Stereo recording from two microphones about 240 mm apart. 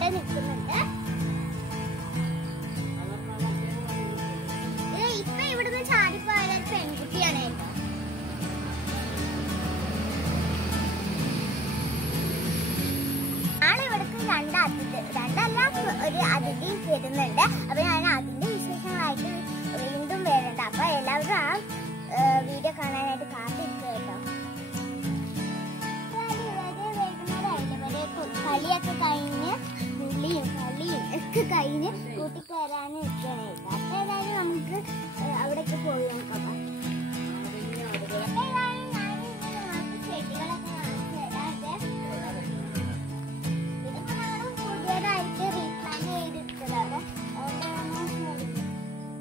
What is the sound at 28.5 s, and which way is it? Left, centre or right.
Music, centre.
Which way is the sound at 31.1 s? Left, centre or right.
Left.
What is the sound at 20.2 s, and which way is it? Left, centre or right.
Music, centre.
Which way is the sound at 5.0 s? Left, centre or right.
Right.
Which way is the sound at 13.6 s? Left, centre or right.
Centre.